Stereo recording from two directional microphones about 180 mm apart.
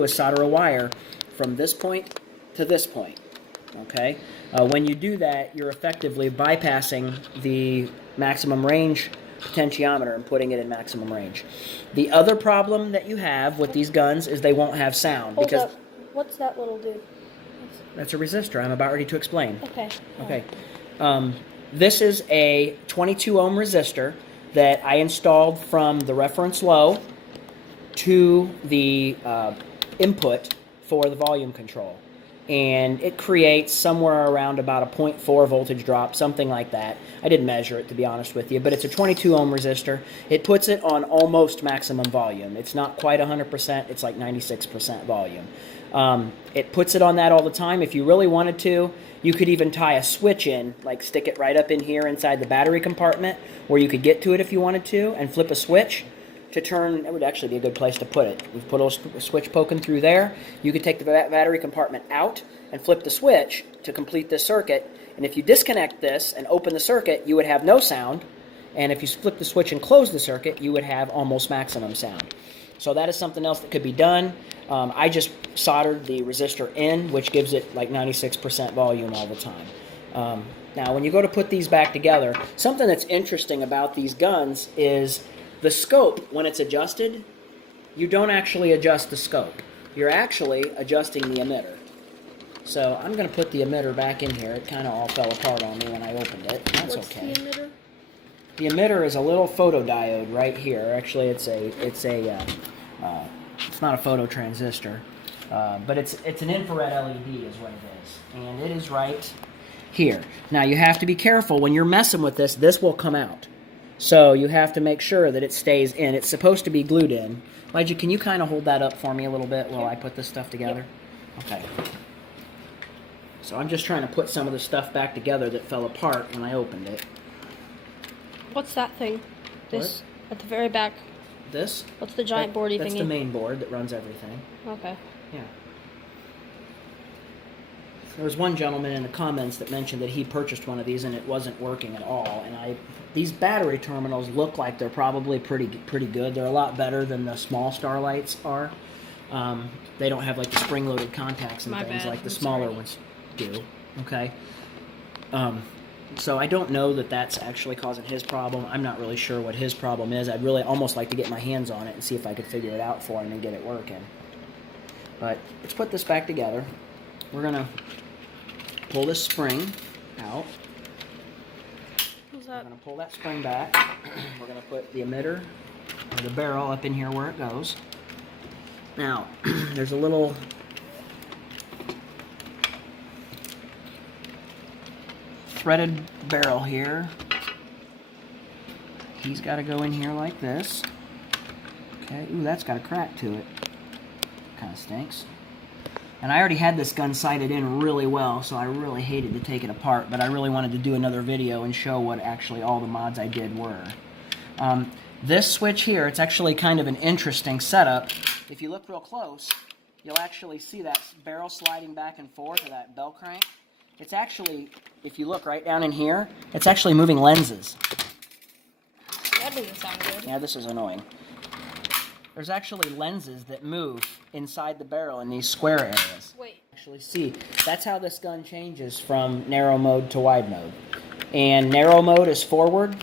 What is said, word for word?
is solder a wire from this point to this point. Okay, uh, when you do that, you're effectively bypassing the maximum range potentiometer and putting it in maximum range. The other problem that you have with these guns is they won't have sound. Hold because up. What's that little dude? That's a resistor. I'm about ready to explain. Okay. Okay. Um, this is a twenty-two ohm resistor that I installed from the reference low to the uh, input for the volume control. And it creates somewhere around about a zero point four voltage drop, something like that. I didn't measure it, to be honest with you, but it's a twenty-two ohm resistor. It puts it on almost maximum volume. It's not quite one hundred percent. It's like ninety-six percent volume. Um, it puts it on that all the time. If you really wanted to, you could even tie a switch in, like stick it right up in here inside the battery compartment where you could get to it if you wanted to, and flip a switch to turn. It would actually be a good place to put it. We've put a switch poking through there. You could take the battery compartment out and flip the switch to complete this circuit. And if you disconnect this and open the circuit, you would have no sound. And if you flip the switch and close the circuit, you would have almost maximum sound. So that is something else that could be done. Um, I just soldered the resistor in, which gives it like ninety-six percent volume all the time. Um, now, when you go to put these back together, something that's interesting about these guns is the scope. When it's adjusted, you don't actually adjust the scope. You're actually adjusting the emitter. So I'm going to put the emitter back in here. It kind of all fell apart on me when I opened it. That's What's okay. The emitter? The emitter is a little photodiode right here. Actually, it's a it's a uh, uh, it's not a photo transistor, uh, but it's it's an infrared L E D is what it is, and it is right here. Now you have to be careful when you're messing with this. This will come out, so you have to make sure that it stays in. It's supposed to be glued in. Elijah, can you kind of hold that up for me a little bit while I put this stuff together? Okay. So I'm just trying to put some of the stuff back together that fell apart when I opened it. What's that thing? This what? At the very back. This? What's the giant that, boardy thingy? That's the main board that runs everything. Okay. Yeah. There was one gentleman in the comments that mentioned that he purchased one of these and it wasn't working at all. And I, these battery terminals look like they're probably pretty pretty good. They're a lot better than the small Starlights are. Um, they don't have like the spring-loaded contacts and My things bad. like the I'm smaller sorry. ones do. Okay. Um. So I don't know that that's actually causing his problem. I'm not really sure what his problem is. I'd really almost like to get my hands on it and see if I could figure it out for him and get it working. But let's put this back together. We're going to pull this spring out. What's that? We're going to pull that spring back. We're going to put the emitter or the barrel up in here where it goes. Now, there's a little... threaded barrel here. He's got to go in here like this. Okay, ooh, that's got a crack to it. Kind of stinks. And I already had this gun sighted in really well, so I really hated to take it apart, but I really wanted to do another video and show what actually all the mods I did were. Um, this switch here, it's actually kind of an interesting setup. If you look real close, you'll actually see that barrel sliding back and forth, or that bell crank. It's actually, if you look right down in here, it's actually moving lenses. That doesn't sound good. Yeah, this is annoying. There's actually lenses that move inside the barrel in these square areas. Wait. Actually, see, that's how this gun changes from narrow mode to wide mode. And narrow mode is forward,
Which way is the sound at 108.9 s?
20° right (ahead or behind).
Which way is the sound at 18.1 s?
50° left (ahead or behind).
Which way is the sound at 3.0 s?
30° left (ahead or behind).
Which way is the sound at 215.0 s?
30° right (ahead or behind).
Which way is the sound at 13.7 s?
35° left (ahead or behind).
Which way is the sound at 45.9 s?
40° left (ahead or behind).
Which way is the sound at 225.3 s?
Centre (ahead or behind).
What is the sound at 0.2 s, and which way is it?
Speech, 35° left (ahead or behind).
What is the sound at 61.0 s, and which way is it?
Speech, 65° left (ahead or behind).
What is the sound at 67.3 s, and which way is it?
Speech, 65° left (ahead or behind).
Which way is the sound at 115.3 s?
60° right (ahead or behind).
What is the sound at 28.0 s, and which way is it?
Speech, 40° left (ahead or behind).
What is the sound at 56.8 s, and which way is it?
Speech, 40° left (ahead or behind).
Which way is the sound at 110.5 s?
50° right (ahead or behind).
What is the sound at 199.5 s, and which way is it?
Speech, 5° left (ahead or behind).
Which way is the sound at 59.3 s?
35° left (ahead or behind).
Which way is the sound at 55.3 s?
35° left (ahead or behind).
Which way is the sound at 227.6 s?
20° left (ahead or behind).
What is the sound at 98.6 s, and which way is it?
Speech, 20° left (ahead or behind).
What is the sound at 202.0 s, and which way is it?
Speech, 5° right (ahead or behind).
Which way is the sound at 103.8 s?
80° left.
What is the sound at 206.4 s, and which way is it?
Speech, 35° right (ahead or behind).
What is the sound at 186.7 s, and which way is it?
Speech, 15° left (ahead or behind).